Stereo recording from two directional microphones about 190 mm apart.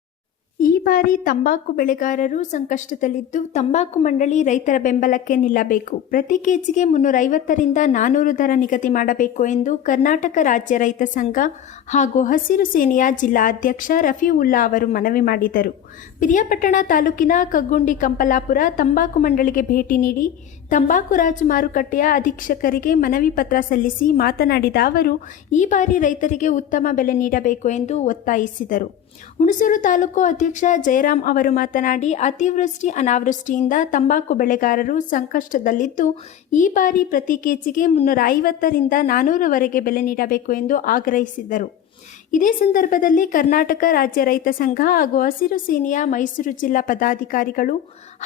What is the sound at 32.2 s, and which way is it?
A woman's voice, 40° left (ahead or behind).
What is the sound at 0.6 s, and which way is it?
A woman's voice, 45° left (ahead or behind).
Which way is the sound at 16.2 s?
45° left (ahead or behind).